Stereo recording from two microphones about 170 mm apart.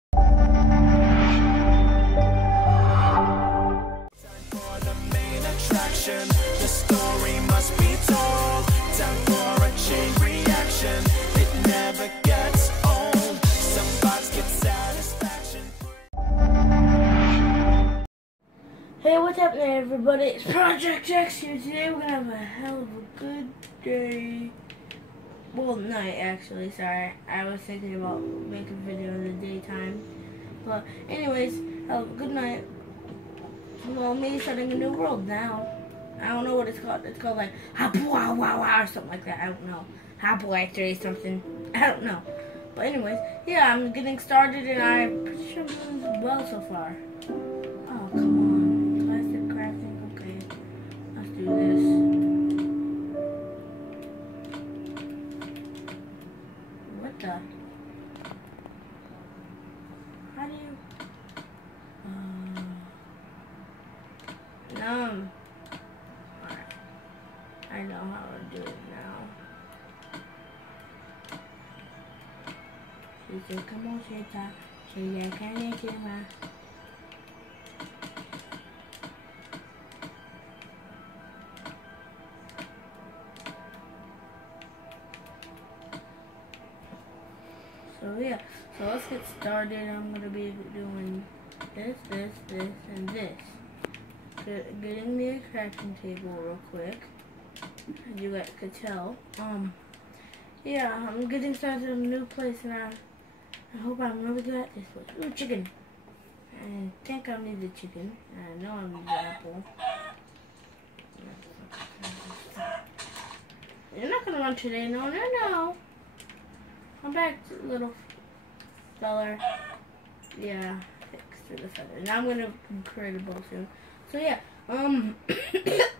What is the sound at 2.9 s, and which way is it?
Music, centre (ahead or behind).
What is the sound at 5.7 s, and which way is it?
Music, centre (ahead or behind).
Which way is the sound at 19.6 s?
25° left (ahead or behind).